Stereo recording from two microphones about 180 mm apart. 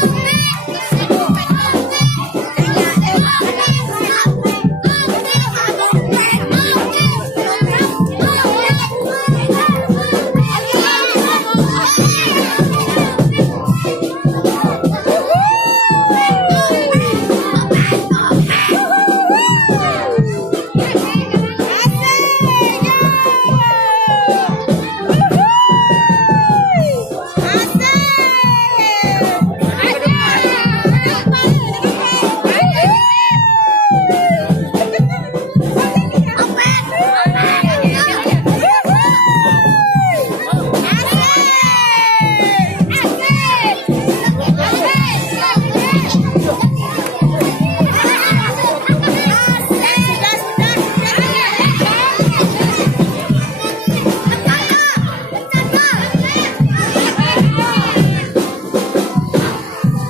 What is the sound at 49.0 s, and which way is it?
Music, 60° right (ahead or behind).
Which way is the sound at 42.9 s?
45° left (ahead or behind).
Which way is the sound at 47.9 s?
45° right (ahead or behind).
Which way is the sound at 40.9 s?
60° left (ahead or behind).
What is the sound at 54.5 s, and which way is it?
Music, 70° right (ahead or behind).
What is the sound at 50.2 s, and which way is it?
Music, 60° left (ahead or behind).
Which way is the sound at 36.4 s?
65° right (ahead or behind).